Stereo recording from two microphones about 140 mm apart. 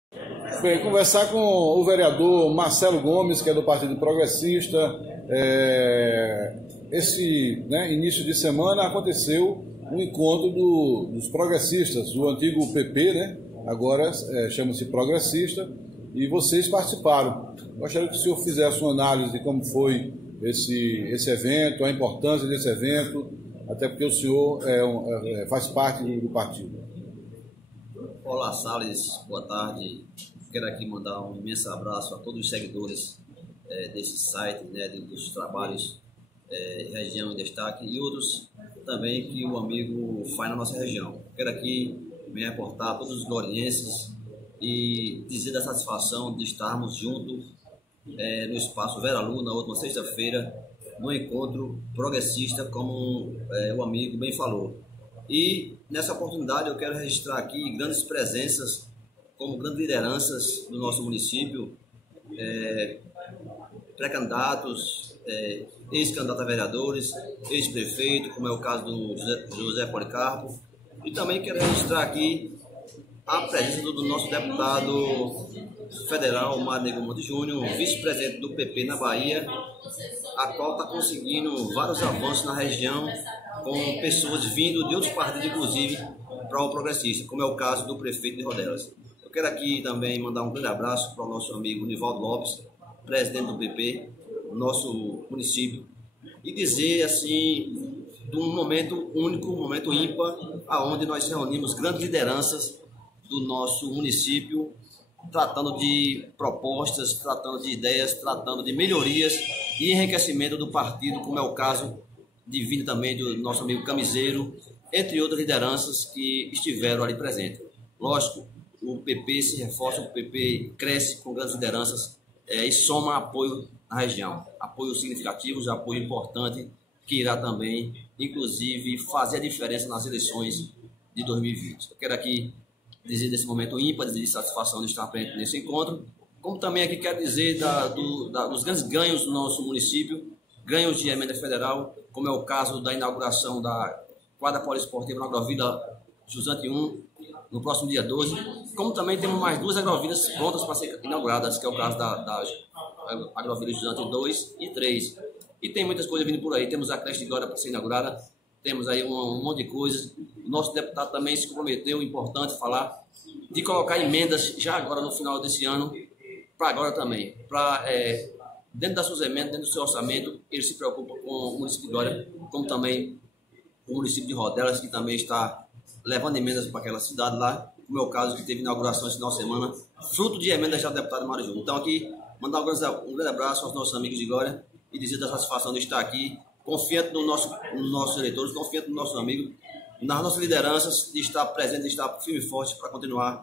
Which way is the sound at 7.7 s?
20° right (ahead or behind).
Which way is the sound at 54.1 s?
5° right (ahead or behind).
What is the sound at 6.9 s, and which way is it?
Speech, 35° right (ahead or behind).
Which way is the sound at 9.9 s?
30° right (ahead or behind).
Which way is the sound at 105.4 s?
Centre (ahead or behind).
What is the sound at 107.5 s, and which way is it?
A man's voice, 5° right (ahead or behind).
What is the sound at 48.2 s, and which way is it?
Speech, 5° right (ahead or behind).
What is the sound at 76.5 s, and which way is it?
A man's voice, 5° right (ahead or behind).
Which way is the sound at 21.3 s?
25° right (ahead or behind).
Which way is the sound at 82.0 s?
5° right (ahead or behind).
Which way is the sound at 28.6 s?
10° right (ahead or behind).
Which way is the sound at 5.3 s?
20° right (ahead or behind).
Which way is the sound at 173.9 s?
10° right (ahead or behind).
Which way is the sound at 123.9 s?
5° right (ahead or behind).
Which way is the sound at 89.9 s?
5° right (ahead or behind).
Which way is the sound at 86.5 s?
5° right (ahead or behind).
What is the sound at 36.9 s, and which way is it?
Speech, 10° right (ahead or behind).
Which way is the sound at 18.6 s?
25° right (ahead or behind).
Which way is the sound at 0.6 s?
20° right (ahead or behind).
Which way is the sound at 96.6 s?
5° right (ahead or behind).